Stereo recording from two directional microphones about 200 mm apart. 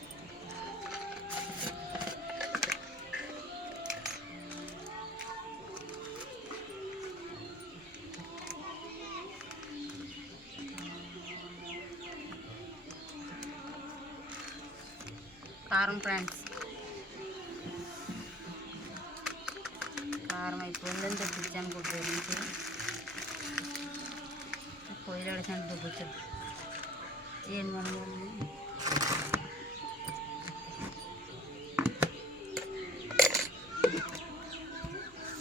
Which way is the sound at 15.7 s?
5° right (ahead or behind).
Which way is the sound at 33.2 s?
Centre (ahead or behind).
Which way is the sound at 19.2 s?
Centre (ahead or behind).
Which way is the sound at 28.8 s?
20° right (ahead or behind).